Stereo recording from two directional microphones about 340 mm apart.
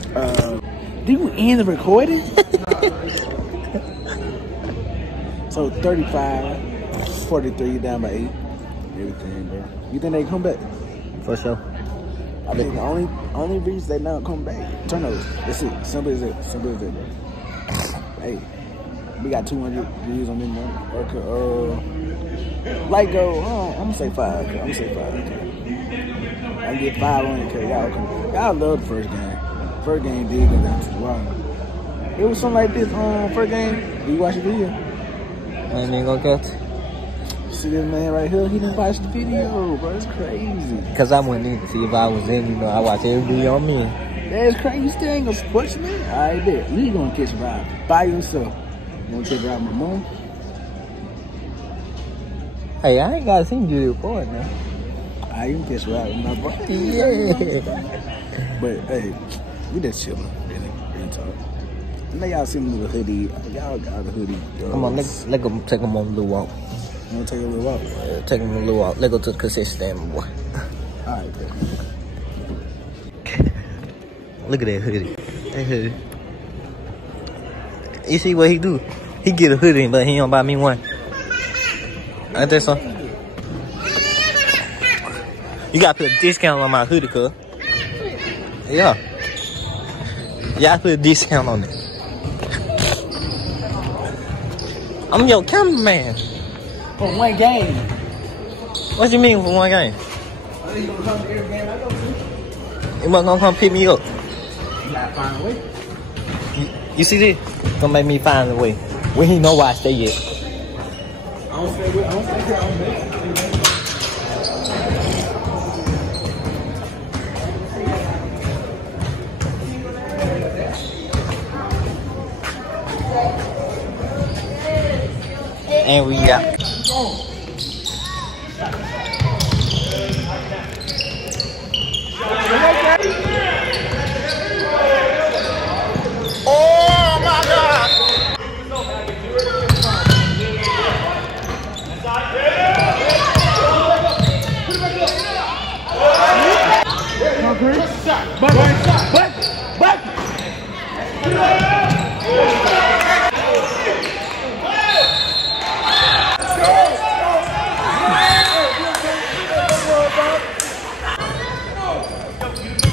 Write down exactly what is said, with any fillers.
Uh, did we end the recording? So thirty-five, forty-three, down by eight. Everything, bro. You think they come back? For sure. I mean, the only only reason they not come back, turnovers. That's it. Simple as it. Simple as it, bro. Hey, we got two hundred views on this one. Or uh, like go, oh, I'm gonna say five. I'm gonna say five. Okay. I get five on it because y'all come. Y'all love the first game. First game did go down to the wire. It was something like this on um, first game. Did you watch the video? I ain't gonna catch. See this man right here? He didn't watch the video, bro. It's crazy. Cause I went in to see if I was in. You know, I watch every video on me. That's crazy. You still ain't gonna support me? All right, there. You gonna catch a ride by yourself. You wanna take a ride with my mom? Hey, I ain't gotta see you record now. I you can catch a ride with my bro. Yeah. But hey, we just chilling. Really, really talk. I know y'all seen me with a hoodie. Y'all got a hoodie. Girls. Come on, let's let go take them on a little walk. You wanna take a little walk? Yeah, take them on a little walk. Let's go to the concession stand, boy. Alright, bro. Look at that hoodie. That hoodie. You see what he do? He get a hoodie, but he don't buy me one. Ain't that so? You gotta put a discount on my hoodie, cuz. Yeah. You gotta put a discount on it. I'm your cameraman. For one game. What you mean for one game? I you gonna come to every game I go to. You must gonna come pick me up. You gotta find a way. You, you see this? Gonna make me find a way. Where he know where I stay at. I don't stay with I don't stay here. I don't stay. And we got oh my God! But but but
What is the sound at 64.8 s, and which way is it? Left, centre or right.
Speech, centre.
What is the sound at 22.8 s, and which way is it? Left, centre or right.
Speech, centre.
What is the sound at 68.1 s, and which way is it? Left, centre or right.
Speech, centre.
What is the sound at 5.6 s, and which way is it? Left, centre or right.
Speech, centre.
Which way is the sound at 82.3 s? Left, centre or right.
Centre.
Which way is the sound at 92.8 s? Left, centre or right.
Centre.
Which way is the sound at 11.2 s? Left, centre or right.
Centre.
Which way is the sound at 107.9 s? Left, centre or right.
Centre.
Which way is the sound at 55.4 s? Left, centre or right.
Centre.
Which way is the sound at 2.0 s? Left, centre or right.
Centre.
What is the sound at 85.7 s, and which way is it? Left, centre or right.
Speech, centre.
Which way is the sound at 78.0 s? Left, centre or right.
Centre.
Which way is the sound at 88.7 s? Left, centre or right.
Centre.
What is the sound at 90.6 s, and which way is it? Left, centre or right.
Speech, centre.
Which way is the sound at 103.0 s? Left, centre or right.
Centre.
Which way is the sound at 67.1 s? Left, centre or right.
Centre.